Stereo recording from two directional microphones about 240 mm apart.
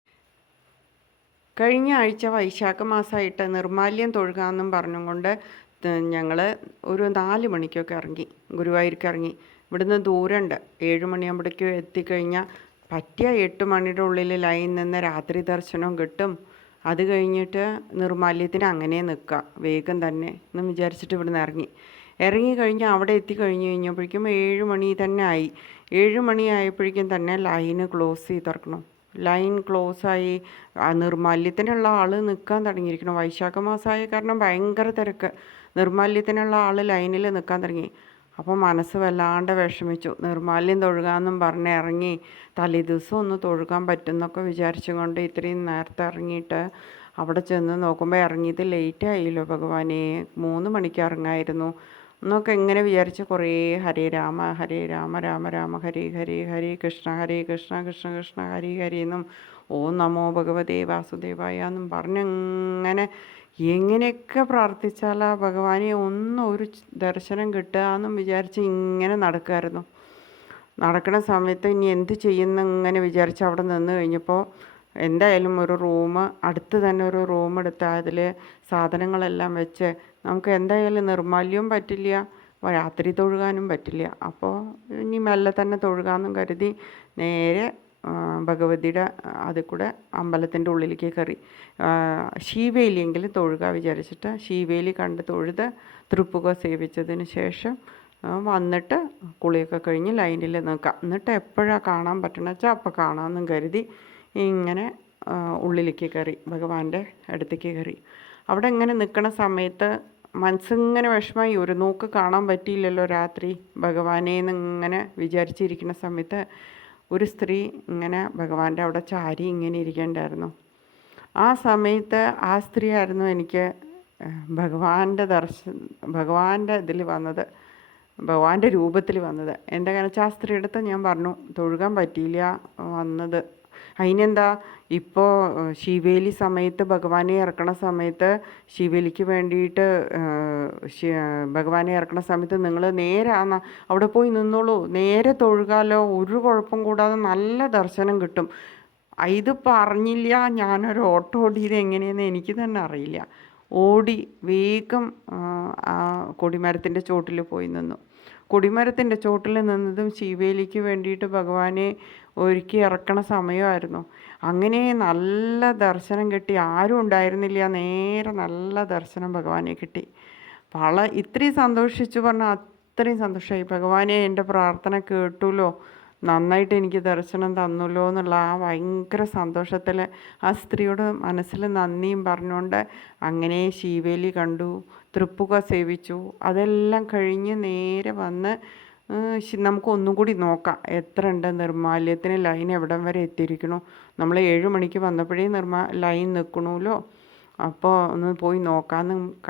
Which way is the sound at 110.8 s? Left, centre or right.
Left.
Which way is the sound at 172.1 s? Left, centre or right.
Left.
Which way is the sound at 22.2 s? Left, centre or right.
Left.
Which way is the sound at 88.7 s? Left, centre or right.
Left.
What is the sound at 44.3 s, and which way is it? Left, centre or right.
Speech, left.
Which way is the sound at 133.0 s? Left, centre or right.
Centre.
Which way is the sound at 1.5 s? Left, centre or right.
Left.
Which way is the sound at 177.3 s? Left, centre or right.
Left.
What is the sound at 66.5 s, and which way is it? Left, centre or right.
Speech, centre.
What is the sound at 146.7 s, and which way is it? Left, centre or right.
A woman's voice, centre.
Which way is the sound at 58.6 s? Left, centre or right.
Centre.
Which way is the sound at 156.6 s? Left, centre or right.
Left.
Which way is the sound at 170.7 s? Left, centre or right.
Left.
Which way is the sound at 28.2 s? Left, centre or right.
Left.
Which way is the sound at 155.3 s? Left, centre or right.
Left.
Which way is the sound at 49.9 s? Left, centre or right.
Left.